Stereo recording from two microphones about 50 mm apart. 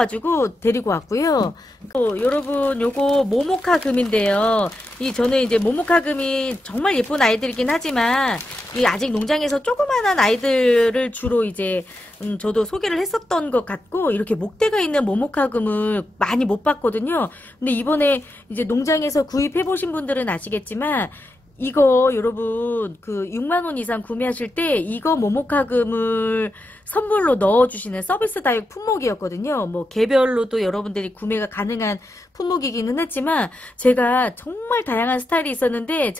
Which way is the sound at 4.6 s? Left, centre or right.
Centre.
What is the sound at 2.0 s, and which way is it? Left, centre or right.
Speech, left.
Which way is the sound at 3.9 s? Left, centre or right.
Left.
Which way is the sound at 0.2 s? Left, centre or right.
Left.